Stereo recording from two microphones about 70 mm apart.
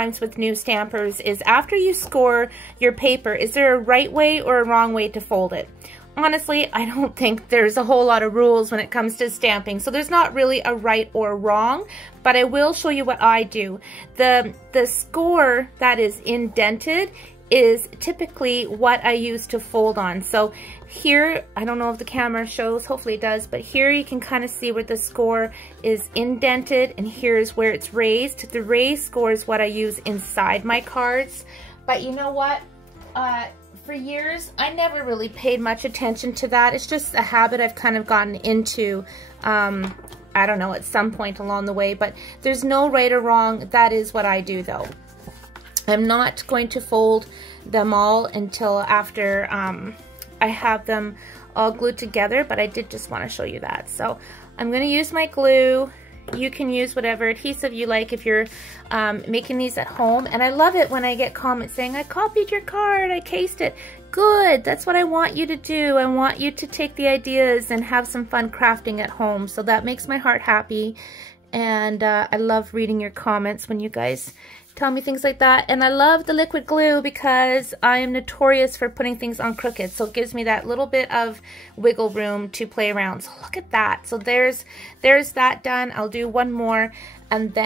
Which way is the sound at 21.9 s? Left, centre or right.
Centre.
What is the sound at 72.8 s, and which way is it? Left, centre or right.
A woman's voice, right.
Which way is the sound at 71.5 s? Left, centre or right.
Right.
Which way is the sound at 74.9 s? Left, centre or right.
Left.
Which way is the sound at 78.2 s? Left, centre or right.
Left.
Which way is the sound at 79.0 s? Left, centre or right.
Left.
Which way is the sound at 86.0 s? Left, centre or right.
Centre.